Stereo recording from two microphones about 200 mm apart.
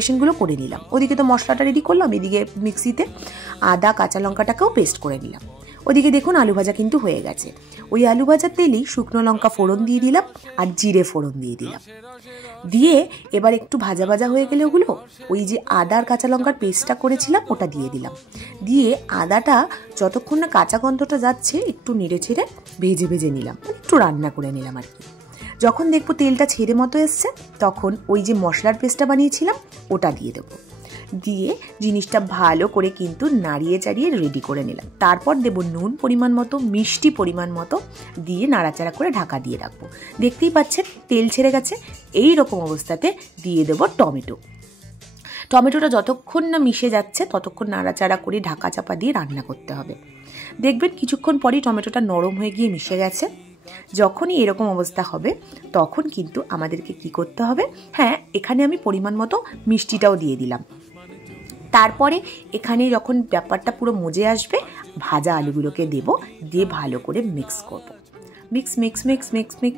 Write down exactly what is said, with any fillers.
গুলো করে নিলাম। ওদিকে তো মশলাটা রেডি করলাম, এদিকে মিক্সিতে আদা কাঁচা লঙ্কাটাকেও পেস্ট করে নিলাম। ওদিকে দেখুন আলু ভাজা কিন্তু হয়ে গেছে। ওই আলু ভাজার তেলেই শুকনো লঙ্কা ফোড়ন দিয়ে দিলাম আর জিরে ফোড়ন দিয়ে দিলাম। দিয়ে এবার একটু ভাজা ভাজা হয়ে গেলে ওগুলো ওই যে আদা আর কাঁচা লঙ্কার পেস্টটা করেছিলাম ওটা দিয়ে দিলাম। দিয়ে আদাটা যতক্ষণ না কাঁচা গন্ধটা যাচ্ছে একটু নেড়ে ছেড়ে ভেজে ভেজে নিলাম, একটু রান্না করে নিলাম আর কি। যখন দেখবো তেলটা ছেড়ে মতো এসছে তখন ওই যে মশলার পেস্টটা বানিয়েছিলাম ওটা দিয়ে দেবো। দিয়ে জিনিসটা ভালো করে কিন্তু নাড়িয়ে চাড়িয়ে রেডি করে নিলাম। তারপর দেব নুন পরিমাণ মতো, মিষ্টি পরিমাণ মতো দিয়ে নাড়াচাড়া করে ঢাকা দিয়ে রাখবো। দেখতেই পাচ্ছেন তেল ছেড়ে গেছে। এই রকম অবস্থাতে দিয়ে দেব টমেটো। টমেটোটা যতক্ষণ না মিশে যাচ্ছে ততক্ষণ নাড়াচাড়া করে ঢাকা চাপা দিয়ে রান্না করতে হবে। দেখবেন কিছুক্ষণ পরেই টমেটোটা নরম হয়ে গিয়ে মিশে গেছে। যখনই এরকম অবস্থা হবে তখন কিন্তু আমাদেরকে কি করতে হবে, হ্যাঁ এখানে আমি পরিমাণ মতো মিষ্টিটাও দিয়ে দিলাম। তারপরে এখানে যখন ব্যাপারটা পুরো মজে আসবে ভাজা আলুগুলোকে দেব, দিয়ে ভালো করে মিক্স করব। Mix mix mix mix mix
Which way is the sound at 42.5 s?
Centre (ahead or behind).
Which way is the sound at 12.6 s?
25° right (ahead or behind).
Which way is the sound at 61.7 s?
10° right (ahead or behind).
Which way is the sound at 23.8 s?
20° right (ahead or behind).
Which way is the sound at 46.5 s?
10° right (ahead or behind).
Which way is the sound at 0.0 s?
20° right (ahead or behind).